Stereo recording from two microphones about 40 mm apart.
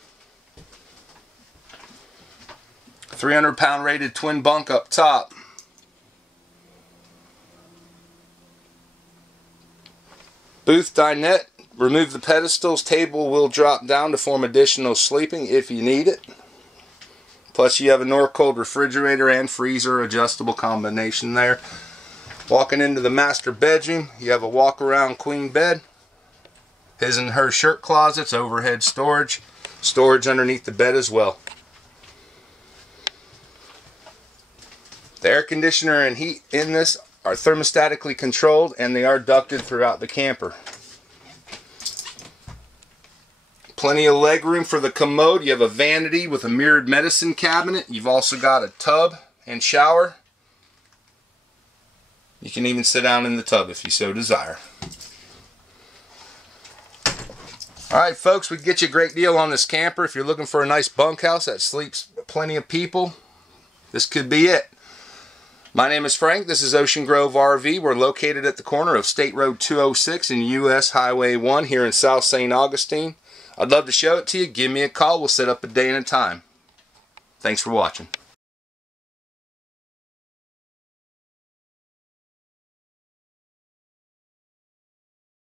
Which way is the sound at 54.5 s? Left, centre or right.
Centre.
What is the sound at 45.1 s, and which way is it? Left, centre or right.
Speech, centre.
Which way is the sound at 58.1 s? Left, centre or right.
Centre.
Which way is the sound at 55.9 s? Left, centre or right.
Centre.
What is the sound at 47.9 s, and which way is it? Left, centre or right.
Speech, centre.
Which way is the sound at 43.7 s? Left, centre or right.
Centre.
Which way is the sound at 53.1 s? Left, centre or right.
Centre.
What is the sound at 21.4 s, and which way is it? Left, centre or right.
Speech, centre.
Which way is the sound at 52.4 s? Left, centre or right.
Centre.